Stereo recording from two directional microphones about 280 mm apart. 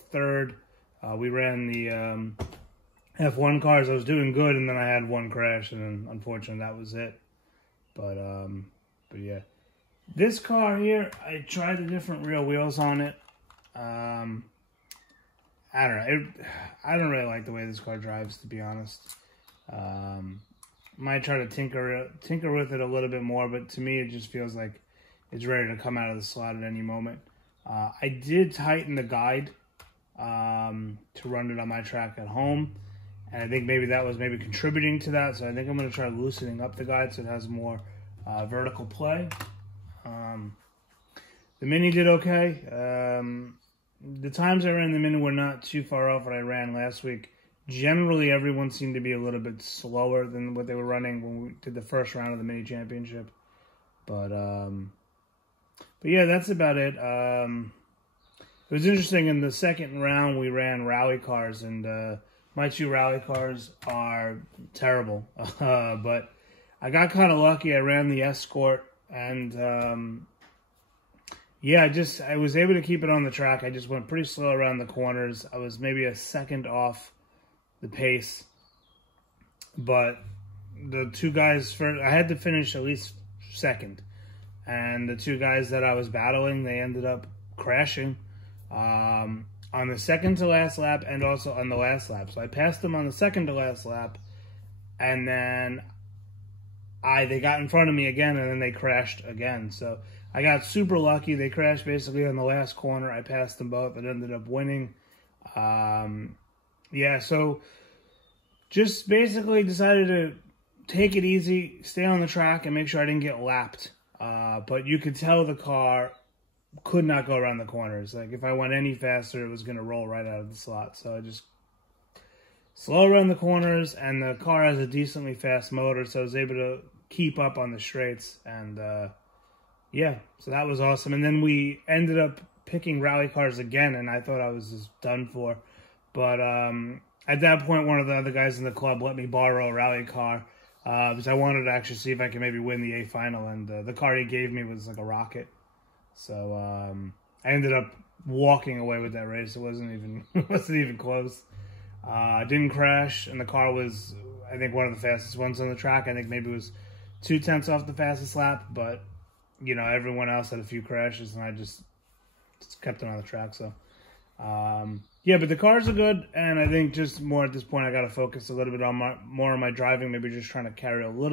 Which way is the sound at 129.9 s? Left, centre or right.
Left.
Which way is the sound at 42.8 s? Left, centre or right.
Left.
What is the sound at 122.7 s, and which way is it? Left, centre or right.
Speech, left.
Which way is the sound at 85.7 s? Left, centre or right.
Left.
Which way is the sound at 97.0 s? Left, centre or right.
Left.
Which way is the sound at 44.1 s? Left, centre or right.
Left.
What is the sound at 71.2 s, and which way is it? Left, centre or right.
Speech, left.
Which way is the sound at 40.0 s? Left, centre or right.
Left.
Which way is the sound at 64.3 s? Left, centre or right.
Left.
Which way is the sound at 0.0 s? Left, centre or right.
Left.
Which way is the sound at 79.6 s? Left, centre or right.
Left.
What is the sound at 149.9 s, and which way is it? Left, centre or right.
Speech, left.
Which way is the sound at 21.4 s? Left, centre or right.
Left.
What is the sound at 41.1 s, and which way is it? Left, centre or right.
Speech, left.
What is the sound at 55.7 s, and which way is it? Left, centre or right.
Speech, left.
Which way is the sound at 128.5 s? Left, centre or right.
Left.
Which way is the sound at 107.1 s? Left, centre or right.
Left.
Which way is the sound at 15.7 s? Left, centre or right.
Left.